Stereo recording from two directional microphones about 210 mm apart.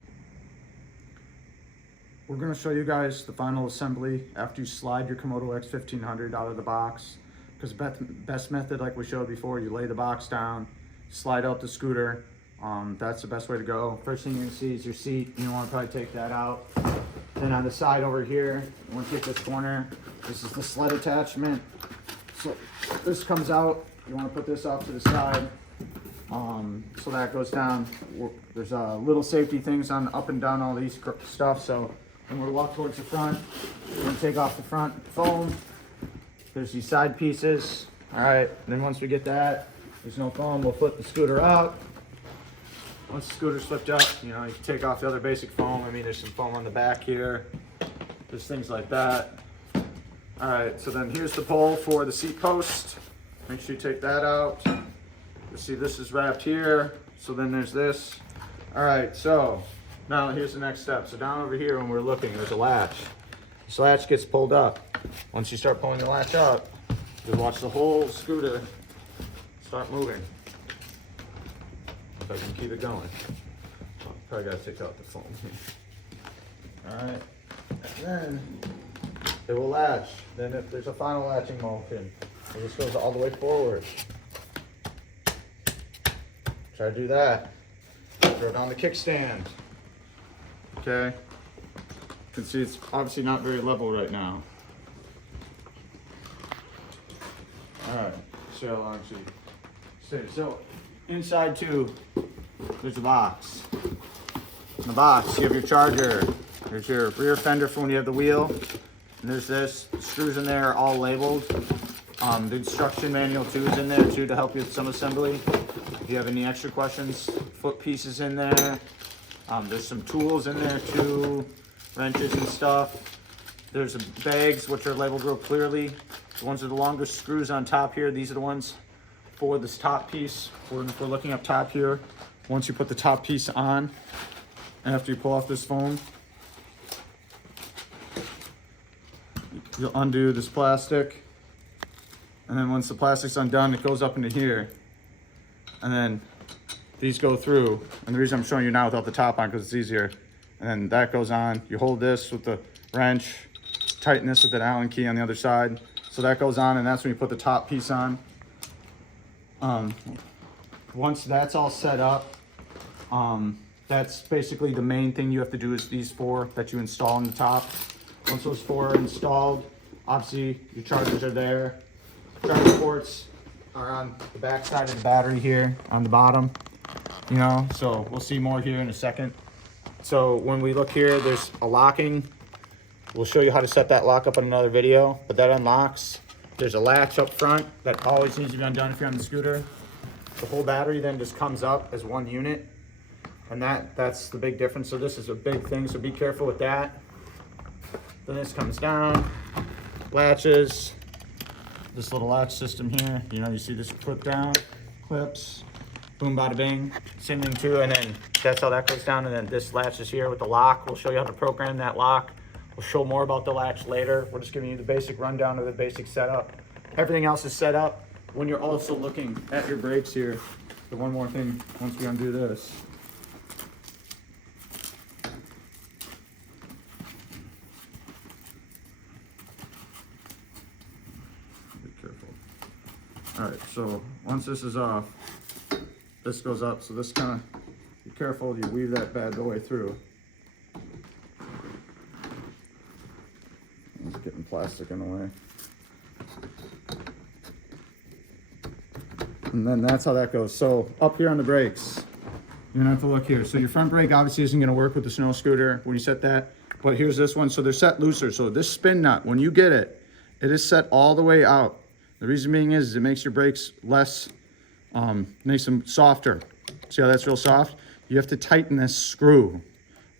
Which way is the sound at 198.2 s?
10° right (ahead or behind).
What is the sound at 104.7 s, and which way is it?
Speech, 25° right (ahead or behind).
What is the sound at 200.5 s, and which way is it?
Speech, 30° right (ahead or behind).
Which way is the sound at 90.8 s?
Centre (ahead or behind).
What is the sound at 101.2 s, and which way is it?
Speech, 35° right (ahead or behind).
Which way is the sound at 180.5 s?
30° right (ahead or behind).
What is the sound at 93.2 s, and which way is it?
Speech, 35° right (ahead or behind).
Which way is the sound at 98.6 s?
25° right (ahead or behind).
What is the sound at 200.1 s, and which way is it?
Speech, 55° right (ahead or behind).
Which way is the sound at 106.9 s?
10° right (ahead or behind).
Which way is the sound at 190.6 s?
15° right (ahead or behind).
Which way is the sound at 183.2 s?
35° right (ahead or behind).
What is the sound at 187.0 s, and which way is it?
Speech, 30° right (ahead or behind).